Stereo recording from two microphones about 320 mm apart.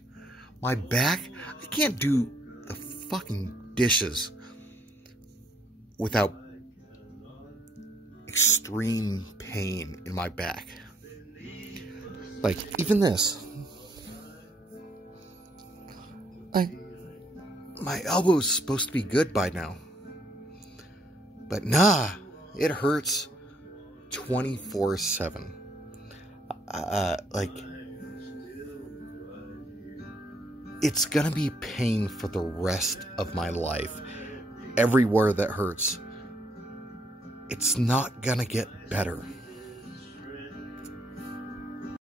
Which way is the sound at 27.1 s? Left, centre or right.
Left.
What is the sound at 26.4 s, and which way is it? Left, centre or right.
Burping, left.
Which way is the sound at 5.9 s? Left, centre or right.
Centre.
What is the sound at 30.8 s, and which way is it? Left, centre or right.
Speech, centre.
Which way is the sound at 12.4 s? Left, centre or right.
Centre.